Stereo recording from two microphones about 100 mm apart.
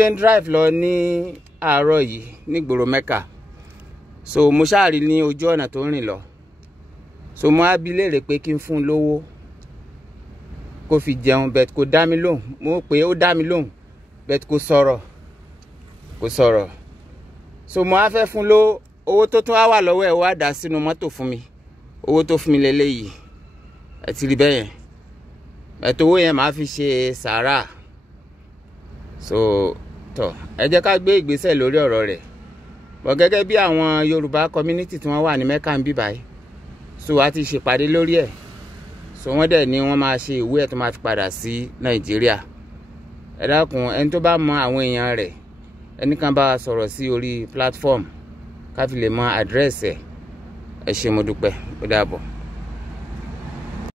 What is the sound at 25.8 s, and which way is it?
Speech, centre (ahead or behind).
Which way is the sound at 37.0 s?
15° right (ahead or behind).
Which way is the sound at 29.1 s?
10° right (ahead or behind).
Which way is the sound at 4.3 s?
10° right (ahead or behind).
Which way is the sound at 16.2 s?
10° right (ahead or behind).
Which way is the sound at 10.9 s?
20° right (ahead or behind).